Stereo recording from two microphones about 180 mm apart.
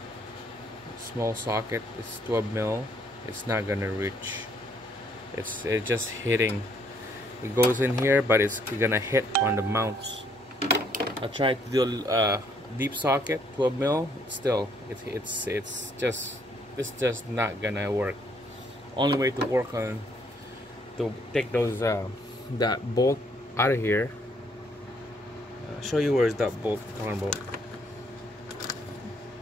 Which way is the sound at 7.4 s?
15° right (ahead or behind).